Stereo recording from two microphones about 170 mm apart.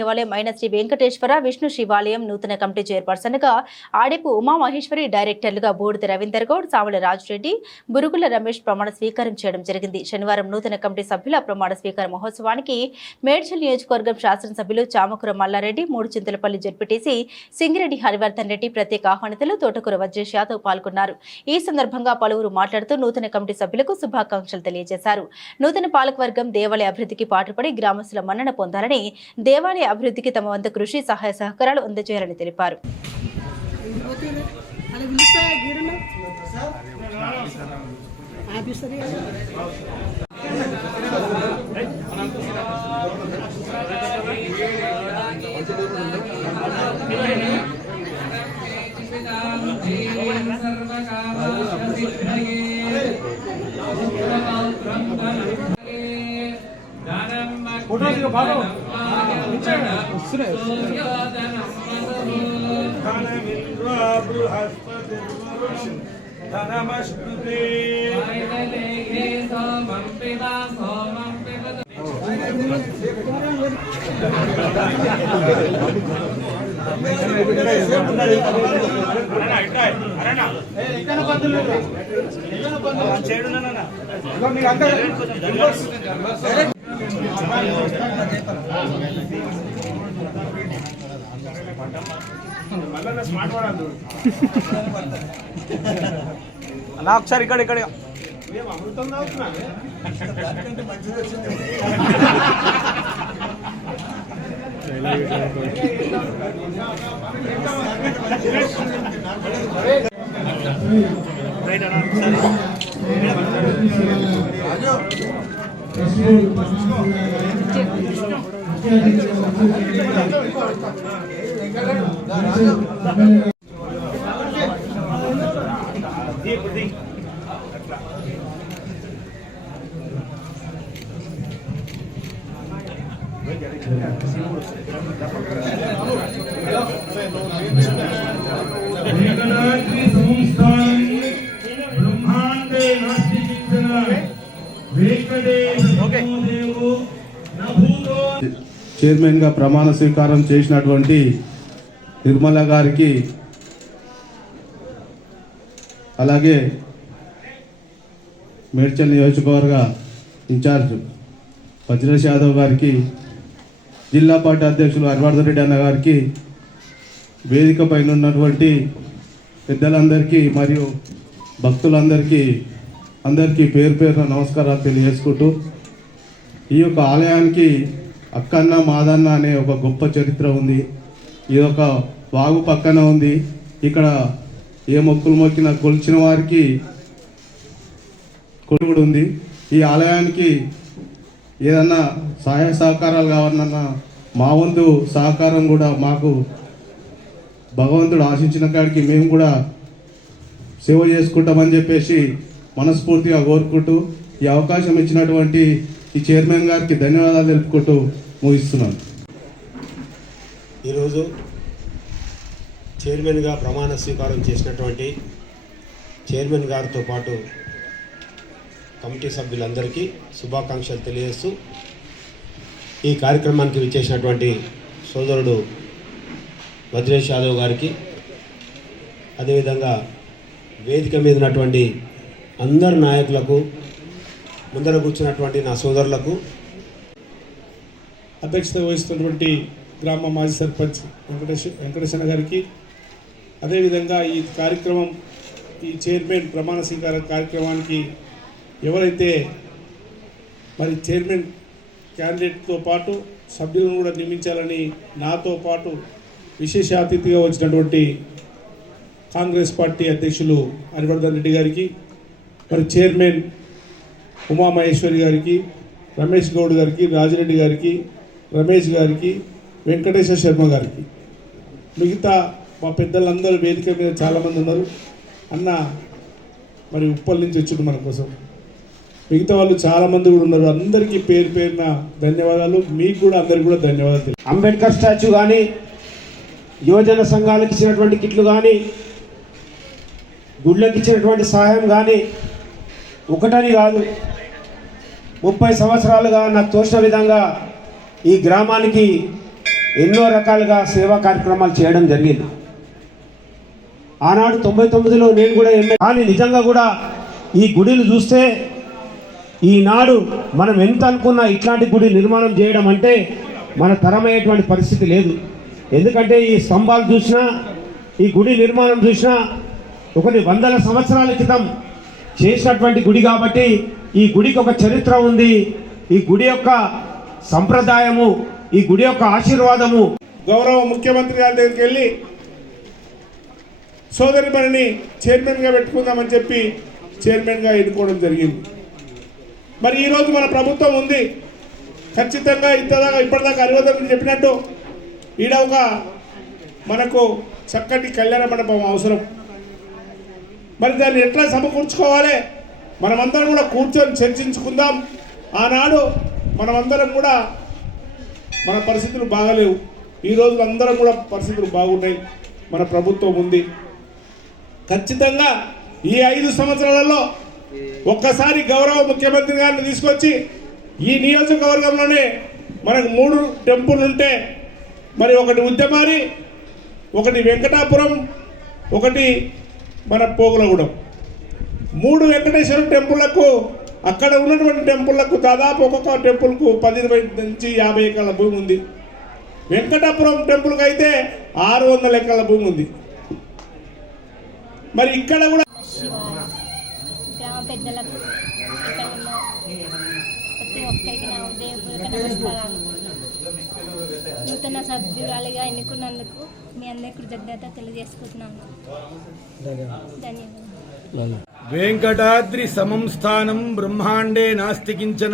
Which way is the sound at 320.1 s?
40° right (ahead or behind).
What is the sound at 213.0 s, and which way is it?
A man's voice, 40° left (ahead or behind).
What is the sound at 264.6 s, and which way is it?
A man's voice, 65° left (ahead or behind).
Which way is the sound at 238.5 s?
60° left (ahead or behind).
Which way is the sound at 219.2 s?
50° left (ahead or behind).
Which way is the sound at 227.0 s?
50° left (ahead or behind).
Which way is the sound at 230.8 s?
55° left (ahead or behind).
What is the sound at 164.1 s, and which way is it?
A man's voice, 30° left (ahead or behind).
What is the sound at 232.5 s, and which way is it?
A man's voice, 55° left (ahead or behind).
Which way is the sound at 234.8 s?
60° left (ahead or behind).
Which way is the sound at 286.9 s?
15° right (ahead or behind).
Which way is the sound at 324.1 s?
5° right (ahead or behind).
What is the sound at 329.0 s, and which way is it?
Speech, 5° left (ahead or behind).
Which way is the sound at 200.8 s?
30° left (ahead or behind).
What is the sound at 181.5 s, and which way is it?
A man's voice, 30° left (ahead or behind).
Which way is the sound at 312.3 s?
40° right (ahead or behind).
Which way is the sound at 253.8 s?
65° left (ahead or behind).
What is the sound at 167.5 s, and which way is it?
A man's voice, 25° left (ahead or behind).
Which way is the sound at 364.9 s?
60° left (ahead or behind).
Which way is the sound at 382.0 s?
65° left (ahead or behind).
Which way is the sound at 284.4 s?
15° right (ahead or behind).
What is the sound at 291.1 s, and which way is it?
A man's voice, 30° right (ahead or behind).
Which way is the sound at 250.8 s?
60° left (ahead or behind).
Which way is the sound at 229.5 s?
30° left (ahead or behind).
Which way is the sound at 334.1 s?
60° left (ahead or behind).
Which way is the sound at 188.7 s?
30° left (ahead or behind).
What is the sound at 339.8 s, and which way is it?
A man's voice, 55° left (ahead or behind).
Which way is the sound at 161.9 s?
30° left (ahead or behind).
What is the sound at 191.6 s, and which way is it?
A man's voice, 25° left (ahead or behind).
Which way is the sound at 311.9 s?
30° right (ahead or behind).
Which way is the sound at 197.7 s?
30° left (ahead or behind).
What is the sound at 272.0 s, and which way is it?
A man's voice, 55° left (ahead or behind).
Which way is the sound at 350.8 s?
60° left (ahead or behind).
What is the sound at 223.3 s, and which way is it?
A man's voice, 25° left (ahead or behind).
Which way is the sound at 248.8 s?
60° left (ahead or behind).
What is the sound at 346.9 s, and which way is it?
A man's voice, 60° left (ahead or behind).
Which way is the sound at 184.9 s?
30° left (ahead or behind).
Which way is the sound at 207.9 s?
30° left (ahead or behind).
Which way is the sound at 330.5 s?
55° left (ahead or behind).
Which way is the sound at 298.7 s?
Centre (ahead or behind).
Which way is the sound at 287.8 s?
35° right (ahead or behind).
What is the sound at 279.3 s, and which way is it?
A man's voice, 60° left (ahead or behind).